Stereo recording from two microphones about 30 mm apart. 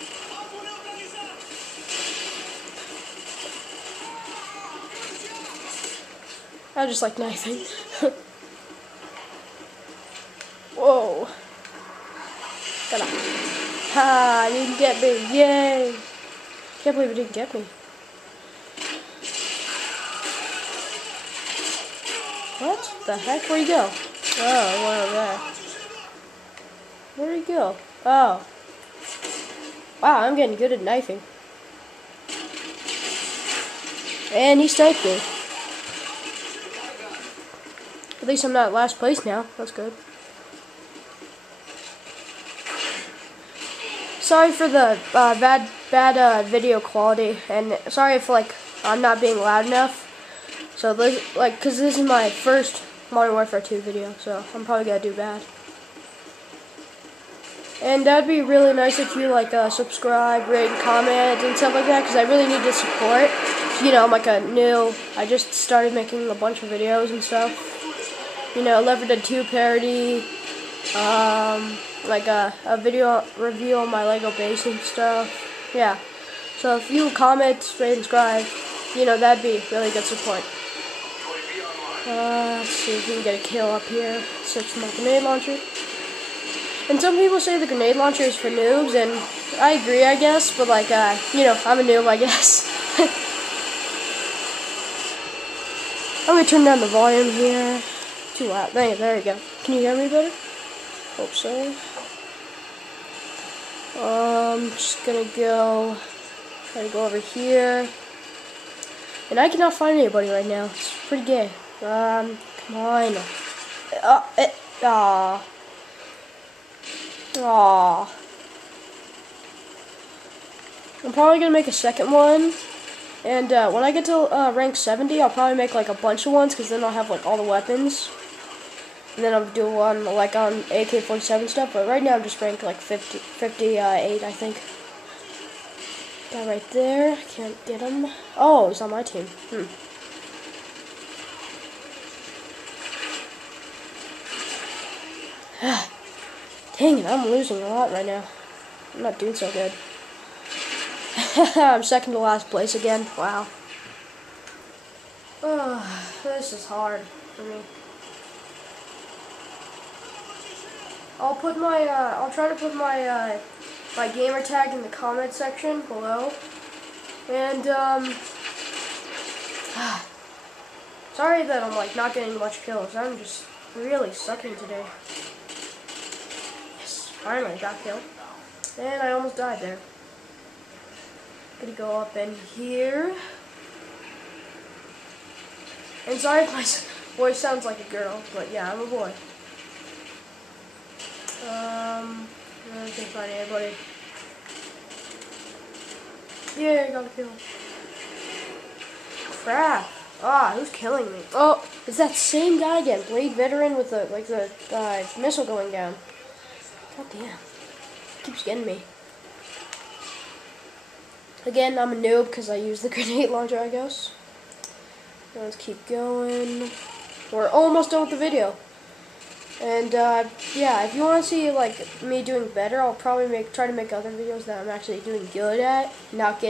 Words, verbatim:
I just like knifing. Whoa. Got Ha, you didn't get me. Yay. Can't believe it didn't get me. What the heck? Where'd he go? Oh, he went over there. Where'd he go? Oh. Wow, I'm getting good at knifing. And he sniped me. At least I'm not last place now. That's good. Sorry for the uh, bad bad uh, video quality, and sorry if like I'm not being loud enough. So this, like, cause this is my first Modern Warfare two video, so I'm probably gonna do bad. And that'd be really nice if you like uh, subscribe, rate, and comment, and stuff like that, because I really need the support. You know, I'm like a new. I just started making a bunch of videos and stuff. You know, Left four Dead two parody, um, like a, a video review on my Lego base and stuff. Yeah. So if you comment, rate, and subscribe, you know, that'd be really good support. Uh, let's see if we can get a kill up here. Switch from my grenade launcher. And some people say the grenade launcher is for noobs, and I agree, I guess, but like, uh, you know, I'm a noob, I guess. I'm gonna turn down the volume here. Too loud. There, there you go. Can you hear me better? Hope so. Um, just gonna go, try to go over here. And I cannot find anybody right now. It's pretty gay. Um, come on. Uh, it, aw. Aw. I'm probably gonna make a second one. And uh, when I get to uh, rank seventy, I'll probably make like a bunch of ones, because then I'll have like all the weapons. And then I'll do one like on A K forty-seven stuff. But right now I'm just ranked like fifty, fifty-eight, I think. Guy right there. Can't get him. Oh, he's on my team. Hmm. Dang it, I'm losing a lot right now. I'm not doing so good. I'm second to last place again. Wow. Oh, this is hard for me. I'll put my, uh, I'll try to put my, uh, my gamer tag in the comment section below. And, um, sorry that I'm, like, not getting much kills. I'm just really sucking today. Yes, finally got killed. And I almost died there. Gonna go up in here. And sorry if my voice sounds like a girl, but yeah, I'm a boy. Um, I don't think find anybody. Yeah, I got a kill. Crap. Ah, who's killing me? Oh, it's that same guy again. Blade Veteran with the, like, the uh, missile going down. God damn. Keeps getting me. Again, I'm a noob because I use the grenade launcher, I guess. Let's keep going. We're almost done with the video. And, uh, yeah, if you want to see, like, me doing better, I'll probably make try to make other videos that I'm actually doing good at, not getting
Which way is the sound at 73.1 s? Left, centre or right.
Centre.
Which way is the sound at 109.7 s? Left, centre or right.
Right.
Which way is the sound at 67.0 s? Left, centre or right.
Right.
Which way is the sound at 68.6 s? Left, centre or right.
Right.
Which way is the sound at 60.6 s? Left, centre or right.
Centre.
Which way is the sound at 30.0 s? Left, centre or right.
Left.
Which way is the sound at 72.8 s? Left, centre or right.
Right.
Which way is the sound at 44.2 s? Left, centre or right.
Centre.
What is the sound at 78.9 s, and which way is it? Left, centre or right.
Speech, centre.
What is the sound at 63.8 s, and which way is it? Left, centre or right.
Speech, right.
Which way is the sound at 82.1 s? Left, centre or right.
Centre.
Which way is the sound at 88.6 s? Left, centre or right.
Centre.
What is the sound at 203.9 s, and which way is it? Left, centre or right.
A woman's voice, centre.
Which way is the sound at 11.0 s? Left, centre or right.
Centre.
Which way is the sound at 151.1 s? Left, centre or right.
Centre.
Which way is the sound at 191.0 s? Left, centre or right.
Centre.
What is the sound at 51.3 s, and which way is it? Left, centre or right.
Speech, right.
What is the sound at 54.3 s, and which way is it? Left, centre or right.
A woman's voice, centre.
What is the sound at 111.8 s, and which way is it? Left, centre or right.
Speech, centre.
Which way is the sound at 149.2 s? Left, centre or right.
Centre.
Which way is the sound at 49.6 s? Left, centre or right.
Centre.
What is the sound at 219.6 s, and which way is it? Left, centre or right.
A woman's voice, centre.